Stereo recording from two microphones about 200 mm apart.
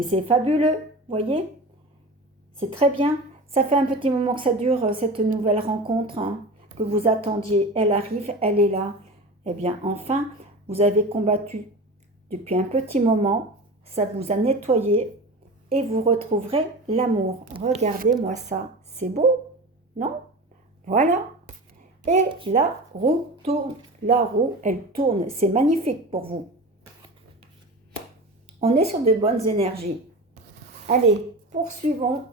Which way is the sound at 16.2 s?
30° right (ahead or behind).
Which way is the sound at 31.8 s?
35° right (ahead or behind).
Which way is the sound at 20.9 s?
35° right (ahead or behind).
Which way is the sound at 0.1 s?
30° right (ahead or behind).